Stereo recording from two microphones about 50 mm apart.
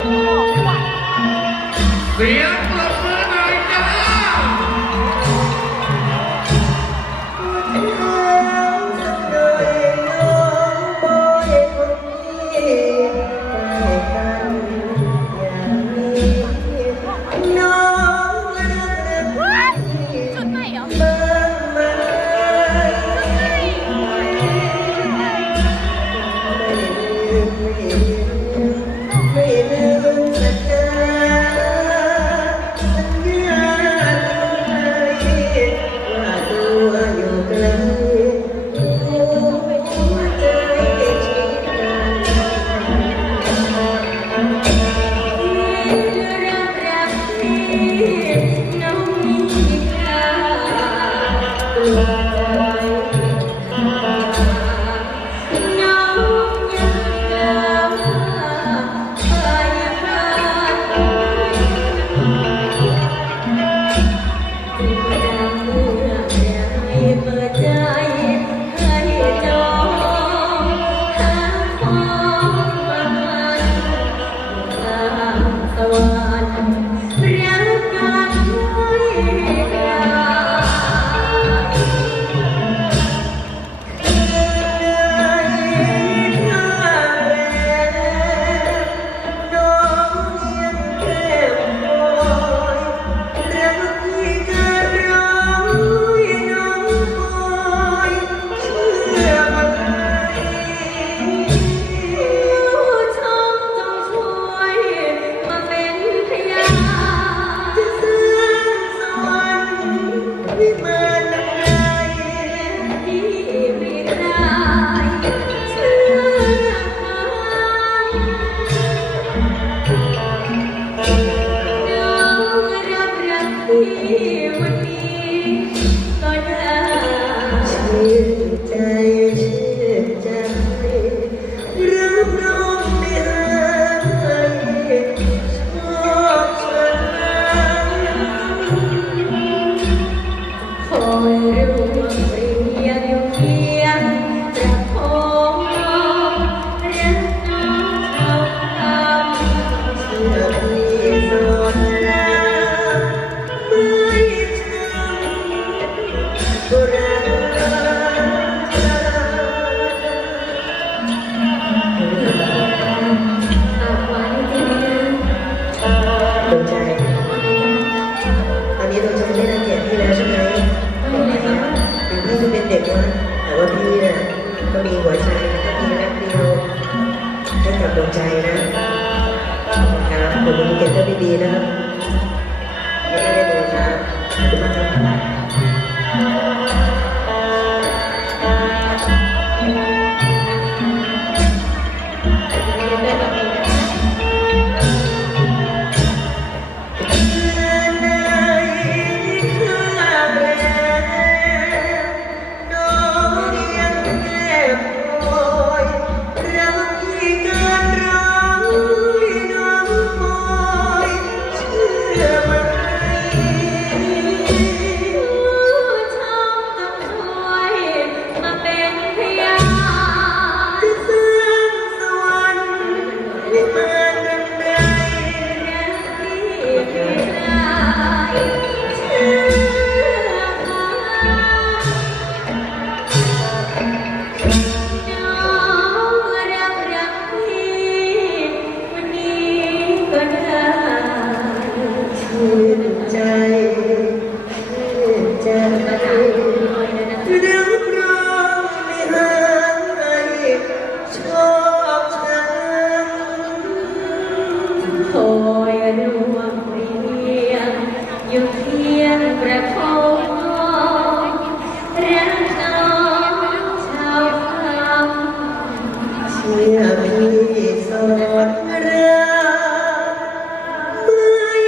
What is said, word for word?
เสียงปรบมือหน่อยจ้าแต่ว่าพี่เนี่ยก็มีหัวใจแล้วก็มีแรงเดียวให้กับดวงใจนะครับขอบคุณที่เก็บตัวดีๆนะครับไม่ได้ดูครับขอบคุณมากครับ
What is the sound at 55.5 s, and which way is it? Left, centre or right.
Music, left.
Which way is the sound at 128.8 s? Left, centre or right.
Left.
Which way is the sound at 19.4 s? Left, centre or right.
Right.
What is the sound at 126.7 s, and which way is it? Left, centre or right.
Carnatic music, left.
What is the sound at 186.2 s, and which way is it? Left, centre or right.
Music, left.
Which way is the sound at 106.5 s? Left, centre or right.
Left.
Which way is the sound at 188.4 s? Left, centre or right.
Left.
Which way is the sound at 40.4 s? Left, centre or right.
Left.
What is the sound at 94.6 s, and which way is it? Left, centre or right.
Music, left.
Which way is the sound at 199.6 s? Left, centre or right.
Left.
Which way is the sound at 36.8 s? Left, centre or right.
Left.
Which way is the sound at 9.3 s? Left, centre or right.
Left.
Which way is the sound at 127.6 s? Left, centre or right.
Left.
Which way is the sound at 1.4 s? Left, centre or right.
Left.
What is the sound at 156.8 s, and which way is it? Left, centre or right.
Music, left.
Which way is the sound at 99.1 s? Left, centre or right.
Left.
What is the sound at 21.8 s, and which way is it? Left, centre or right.
Music, left.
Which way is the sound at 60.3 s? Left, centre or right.
Left.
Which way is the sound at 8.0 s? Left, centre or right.
Left.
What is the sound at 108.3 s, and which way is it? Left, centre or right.
Music, left.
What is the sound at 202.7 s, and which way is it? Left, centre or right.
Music, left.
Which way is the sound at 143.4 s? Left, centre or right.
Left.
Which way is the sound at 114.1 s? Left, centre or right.
Left.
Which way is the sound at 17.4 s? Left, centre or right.
Left.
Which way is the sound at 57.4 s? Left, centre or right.
Left.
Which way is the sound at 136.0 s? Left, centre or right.
Left.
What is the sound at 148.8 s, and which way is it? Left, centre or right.
Music, left.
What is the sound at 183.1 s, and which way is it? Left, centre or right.
Bicycle bell, left.